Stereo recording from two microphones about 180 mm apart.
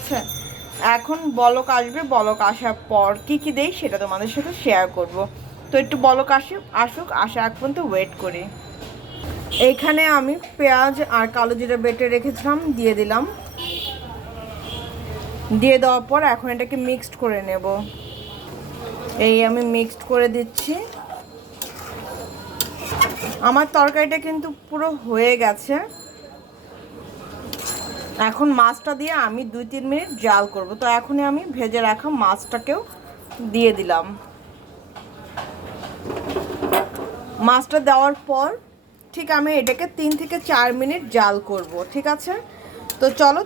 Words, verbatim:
এখন বলক আসবে, বলক আসার পর কী কী দেই সেটা তোমাদের সাথে শেয়ার করব। তো একটু বলক আসে আসুক, আসা এক পর্যন্ত ওয়েট করি। এইখানে আমি পেঁয়াজ আর কালো জিরা বেটে রেখেছিলাম, দিয়ে দিলাম। দিয়ে দেওয়ার পর এখন এটাকে মিক্সড করে নেব। এই আমি মিক্সড করে দিচ্ছি। আমার তরকারিটা কিন্তু পুরো হয়ে গেছে। এখন মাছটা দিয়ে আমি দুই তিন মিনিট জাল করব। তো এখনই আমি ভেজে রাখা মাছটাকেও দিয়ে দিলাম। মাছটা দেওয়ার পর ঠিক আমি এটাকে তিন থেকে চার মিনিট জাল করব, ঠিক আছে? তো চলো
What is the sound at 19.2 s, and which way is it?
Speech, 20° right (ahead or behind).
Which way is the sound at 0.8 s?
10° right (ahead or behind).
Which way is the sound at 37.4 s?
15° right (ahead or behind).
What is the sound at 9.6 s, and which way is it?
Speech, 15° right (ahead or behind).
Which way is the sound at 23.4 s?
20° right (ahead or behind).